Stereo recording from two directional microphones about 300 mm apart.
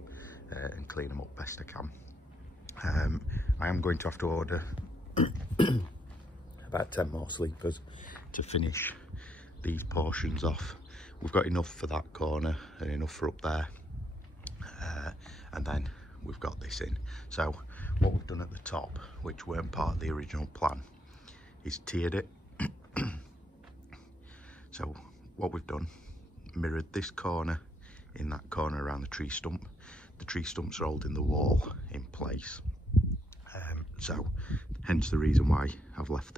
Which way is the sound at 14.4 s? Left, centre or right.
Centre.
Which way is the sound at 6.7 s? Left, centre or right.
Centre.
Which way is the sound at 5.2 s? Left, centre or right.
Centre.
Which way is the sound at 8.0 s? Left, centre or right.
Left.